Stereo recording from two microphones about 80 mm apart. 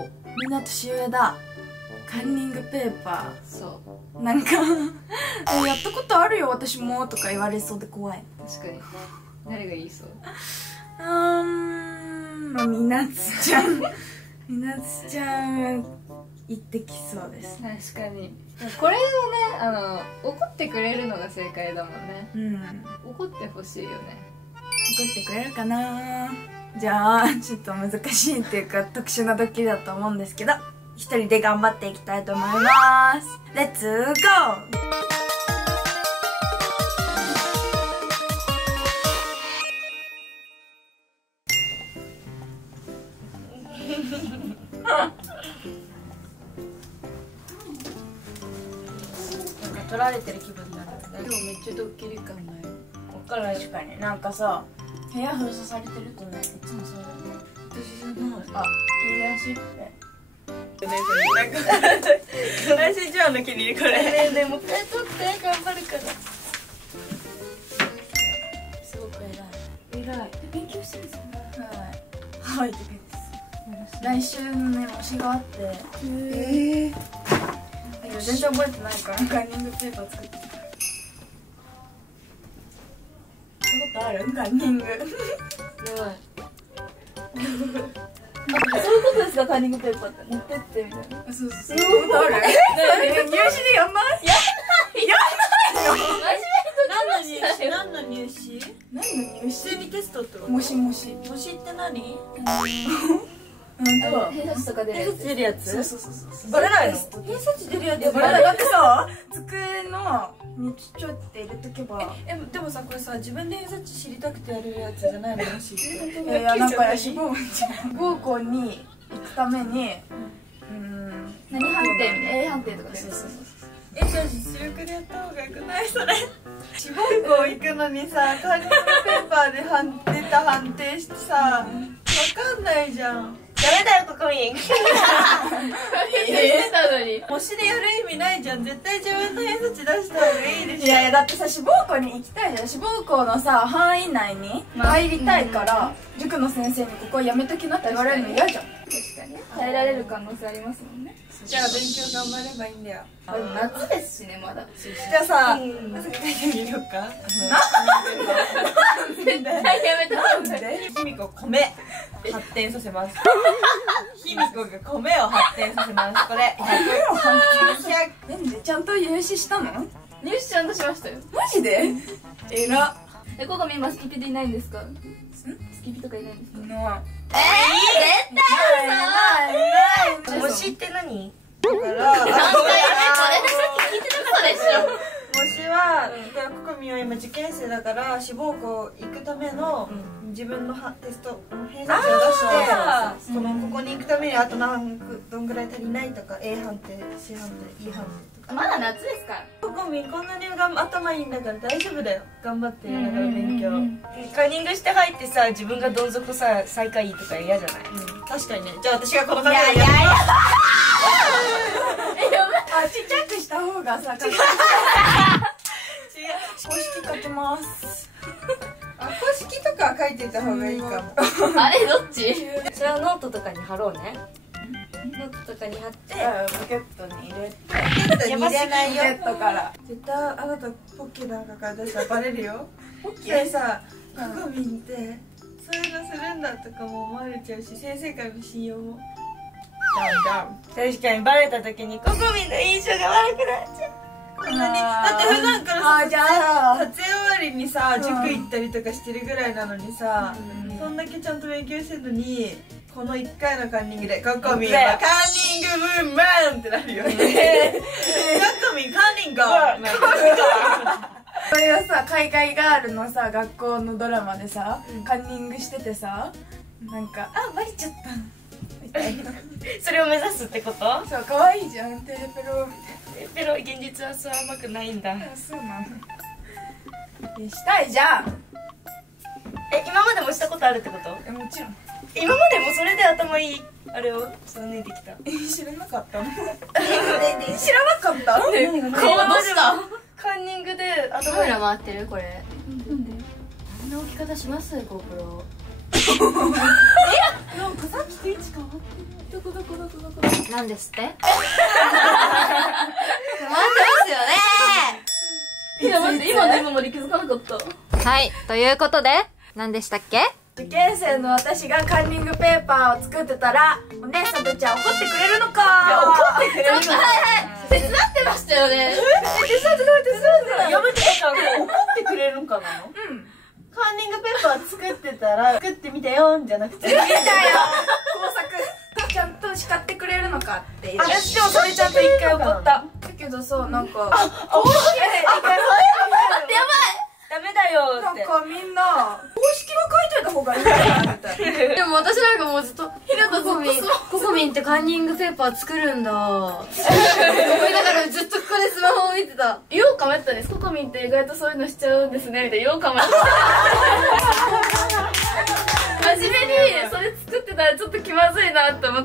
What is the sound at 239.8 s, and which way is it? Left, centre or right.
Speech, centre.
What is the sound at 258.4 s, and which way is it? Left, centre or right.
A woman's voice, centre.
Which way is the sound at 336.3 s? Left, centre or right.
Right.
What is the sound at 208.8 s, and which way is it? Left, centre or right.
Speech, centre.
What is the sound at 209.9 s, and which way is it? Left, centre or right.
Music, right.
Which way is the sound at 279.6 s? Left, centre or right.
Centre.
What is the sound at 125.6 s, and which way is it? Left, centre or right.
Speech, centre.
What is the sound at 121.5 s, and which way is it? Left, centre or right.
Music, centre.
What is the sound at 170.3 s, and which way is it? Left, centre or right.
A woman's voice, right.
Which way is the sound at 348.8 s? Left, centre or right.
Left.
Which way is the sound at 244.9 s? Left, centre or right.
Centre.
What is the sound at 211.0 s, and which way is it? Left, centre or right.
Music, centre.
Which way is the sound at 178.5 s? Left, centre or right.
Right.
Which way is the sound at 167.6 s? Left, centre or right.
Right.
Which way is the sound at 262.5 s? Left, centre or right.
Centre.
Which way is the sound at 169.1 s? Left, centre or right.
Centre.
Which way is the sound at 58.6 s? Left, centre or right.
Centre.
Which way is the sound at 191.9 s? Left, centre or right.
Centre.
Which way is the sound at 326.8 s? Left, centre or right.
Centre.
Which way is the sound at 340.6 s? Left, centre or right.
Centre.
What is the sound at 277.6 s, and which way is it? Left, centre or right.
A woman's voice, centre.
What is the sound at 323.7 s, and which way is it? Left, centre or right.
A woman's voice, centre.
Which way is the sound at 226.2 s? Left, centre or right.
Centre.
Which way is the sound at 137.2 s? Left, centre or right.
Centre.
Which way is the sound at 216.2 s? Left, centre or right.
Centre.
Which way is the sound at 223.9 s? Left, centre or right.
Centre.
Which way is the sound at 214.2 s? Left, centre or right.
Centre.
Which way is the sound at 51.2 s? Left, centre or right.
Centre.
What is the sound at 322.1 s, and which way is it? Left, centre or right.
A woman's voice, centre.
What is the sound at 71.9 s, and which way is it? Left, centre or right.
Music, centre.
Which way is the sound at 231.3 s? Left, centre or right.
Centre.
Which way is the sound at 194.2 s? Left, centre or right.
Centre.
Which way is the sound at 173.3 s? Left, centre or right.
Right.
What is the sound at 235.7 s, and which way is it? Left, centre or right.
Speech, centre.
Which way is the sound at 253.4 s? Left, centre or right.
Centre.